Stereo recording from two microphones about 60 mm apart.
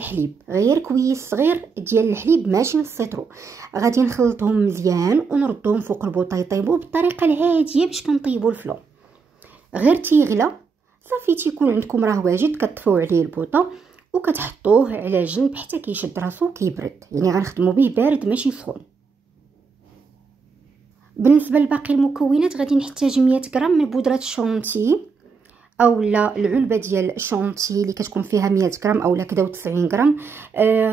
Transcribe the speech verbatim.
حليب غير كويس صغير ديال الحليب ماشي السيترو. غادي نخلطهم مزيان ونردهم فوق البوطه يطيبوا بالطريقه العاديه باش كنطيبوا الفلو. غير تيغلى صافي تيكون عندكم راه واجد، كتطفيو عليه البوطه وكتحطوه على جنب حتى كيشد راسو كيبرد، يعني غنخدموا به بارد ماشي سخون. بالنسبه لباقي المكونات غادي نحتاج مية غرام من بودره الشونتي اولا العلبه ديال الشونتي اللي كتكون فيها مية غرام اولا كدا وتسعين غرام. آه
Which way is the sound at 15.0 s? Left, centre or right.
Right.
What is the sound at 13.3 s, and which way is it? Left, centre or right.
Speech, right.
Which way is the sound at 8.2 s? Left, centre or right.
Right.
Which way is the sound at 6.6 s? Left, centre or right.
Right.